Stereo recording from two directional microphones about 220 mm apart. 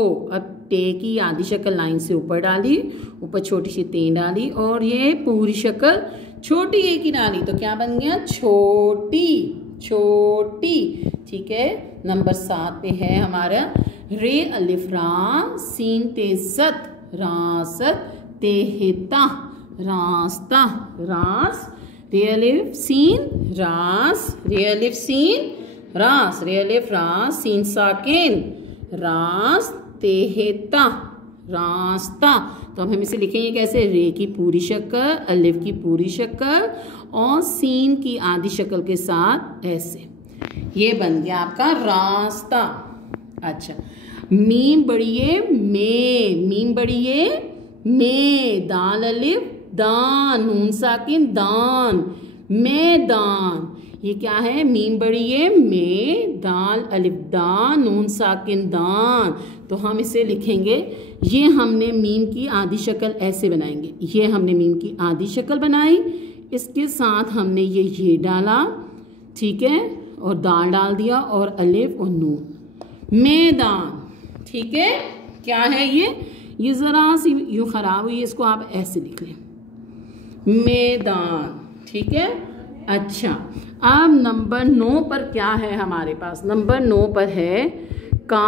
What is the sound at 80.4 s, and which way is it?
A woman's voice, 30° right (ahead or behind).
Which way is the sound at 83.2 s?
30° right (ahead or behind).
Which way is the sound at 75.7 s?
50° right (ahead or behind).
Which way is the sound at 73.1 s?
30° right (ahead or behind).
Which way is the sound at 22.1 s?
30° right (ahead or behind).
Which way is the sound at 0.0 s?
25° right (ahead or behind).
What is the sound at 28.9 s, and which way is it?
A woman's voice, 25° right (ahead or behind).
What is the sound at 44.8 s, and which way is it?
A woman's voice, 25° right (ahead or behind).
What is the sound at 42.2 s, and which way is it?
A woman's voice, 30° right (ahead or behind).